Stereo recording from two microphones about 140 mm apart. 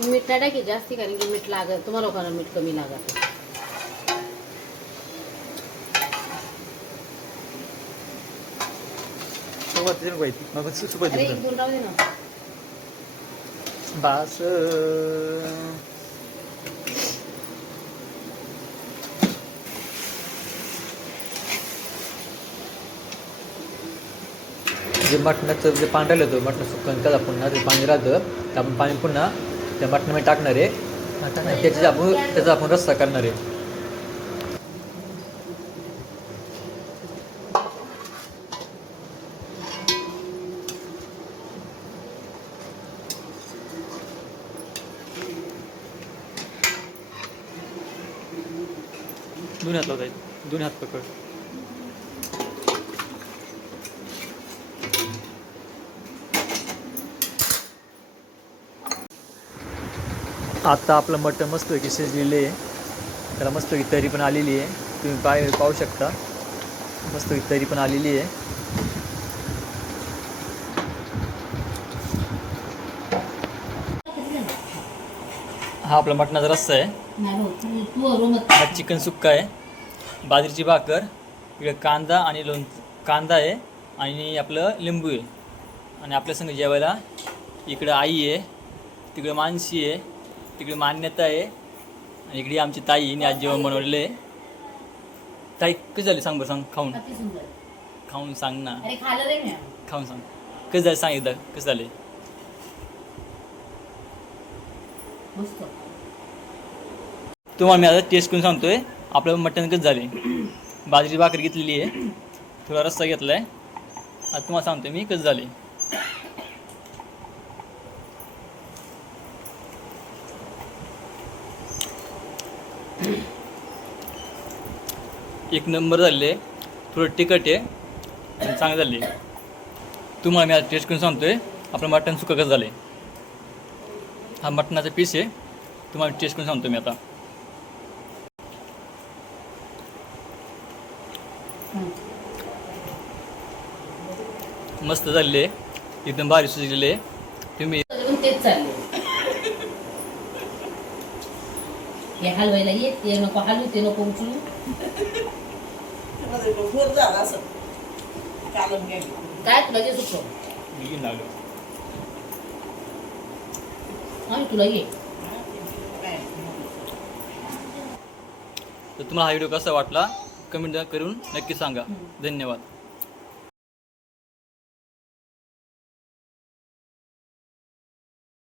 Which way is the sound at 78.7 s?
Centre (ahead or behind).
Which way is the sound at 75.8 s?
5° right (ahead or behind).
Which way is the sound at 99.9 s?
5° right (ahead or behind).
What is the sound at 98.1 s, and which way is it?
A man's voice, 10° right (ahead or behind).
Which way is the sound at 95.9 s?
30° right (ahead or behind).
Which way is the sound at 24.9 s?
Centre (ahead or behind).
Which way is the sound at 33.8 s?
Centre (ahead or behind).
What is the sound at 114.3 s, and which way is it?
Speech, 10° right (ahead or behind).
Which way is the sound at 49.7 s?
Centre (ahead or behind).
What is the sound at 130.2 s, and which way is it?
A man's voice, centre (ahead or behind).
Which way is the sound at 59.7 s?
Centre (ahead or behind).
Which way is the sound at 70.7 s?
Centre (ahead or behind).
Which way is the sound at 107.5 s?
Centre (ahead or behind).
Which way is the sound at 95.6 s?
10° right (ahead or behind).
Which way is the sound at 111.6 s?
5° right (ahead or behind).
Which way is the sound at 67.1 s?
Centre (ahead or behind).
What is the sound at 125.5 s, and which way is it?
A man's voice, centre (ahead or behind).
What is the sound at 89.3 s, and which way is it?
A man's voice, 5° left (ahead or behind).